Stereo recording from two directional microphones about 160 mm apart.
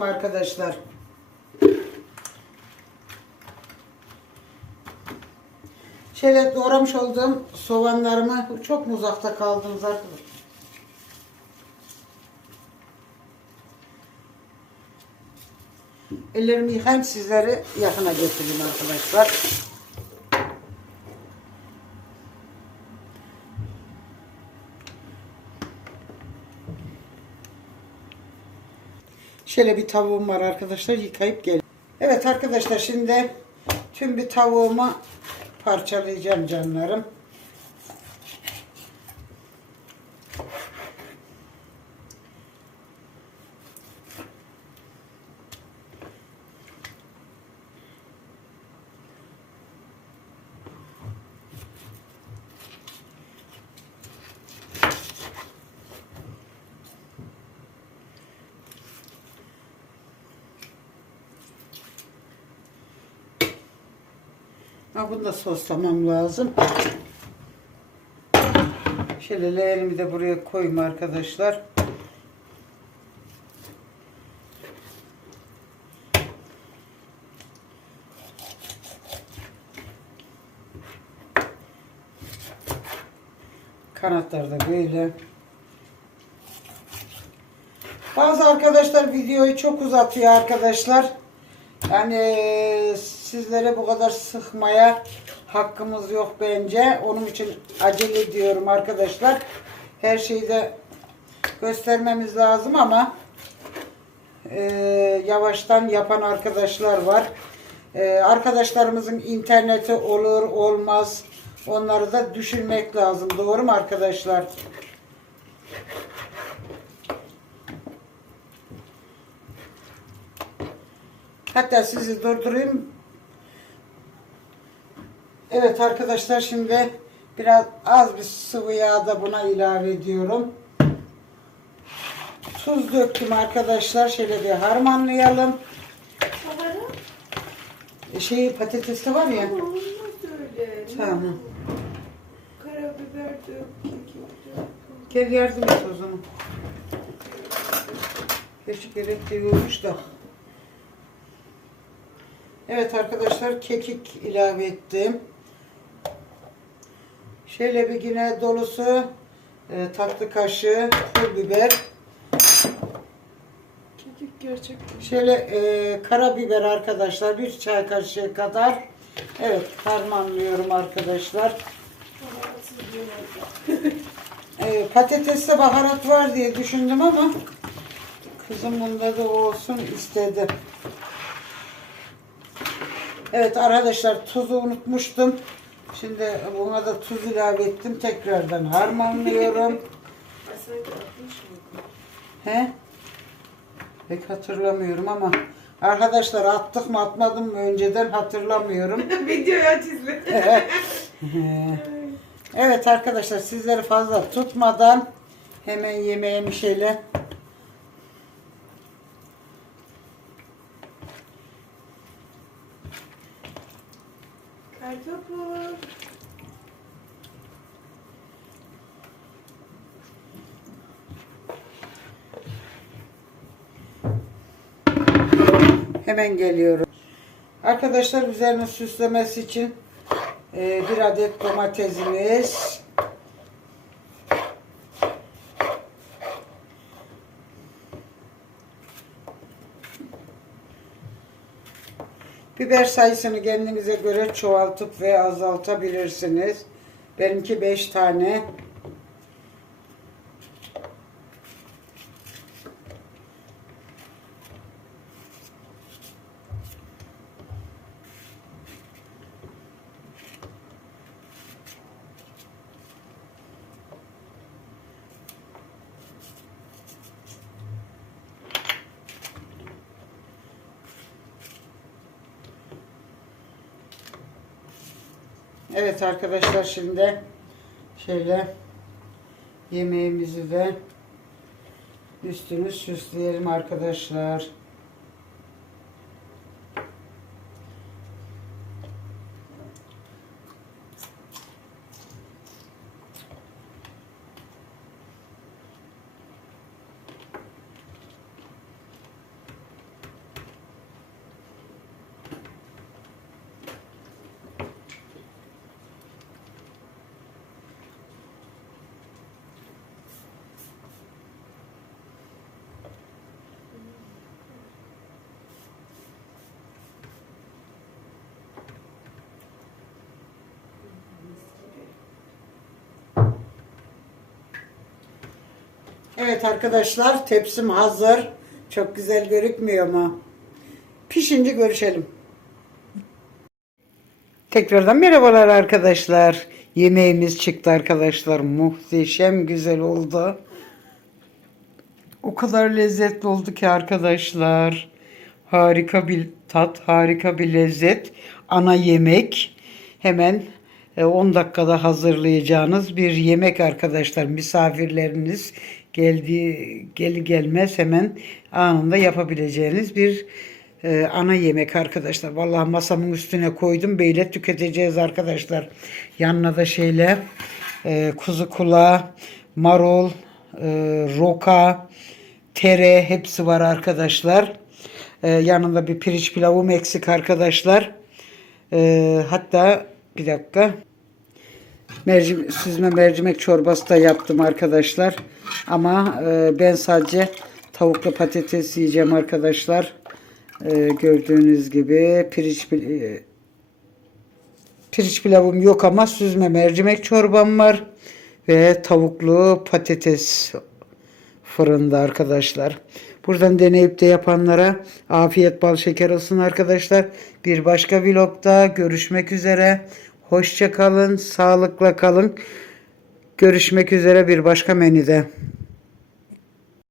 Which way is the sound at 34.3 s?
45° right (ahead or behind).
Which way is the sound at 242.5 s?
45° right (ahead or behind).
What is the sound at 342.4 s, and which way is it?
Speech, 5° left (ahead or behind).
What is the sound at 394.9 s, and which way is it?
Speech, 10° left (ahead or behind).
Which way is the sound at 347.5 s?
10° left (ahead or behind).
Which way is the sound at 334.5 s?
15° left (ahead or behind).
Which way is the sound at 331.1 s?
50° right (ahead or behind).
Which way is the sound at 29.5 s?
45° right (ahead or behind).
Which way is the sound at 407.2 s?
15° left (ahead or behind).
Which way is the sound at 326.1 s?
45° right (ahead or behind).